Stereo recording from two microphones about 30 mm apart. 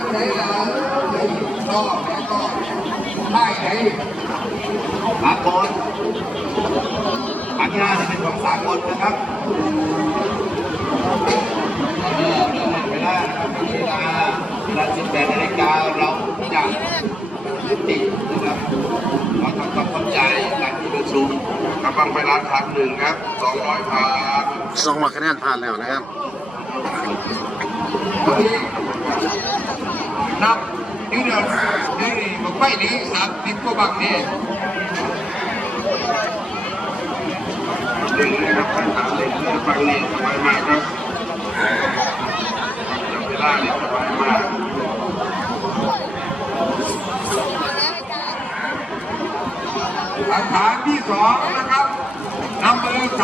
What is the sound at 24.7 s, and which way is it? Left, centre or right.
A man's voice, centre.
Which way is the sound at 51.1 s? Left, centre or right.
Right.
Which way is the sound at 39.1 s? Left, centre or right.
Centre.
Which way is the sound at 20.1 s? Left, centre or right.
Centre.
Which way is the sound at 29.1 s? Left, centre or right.
Left.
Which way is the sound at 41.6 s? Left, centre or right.
Centre.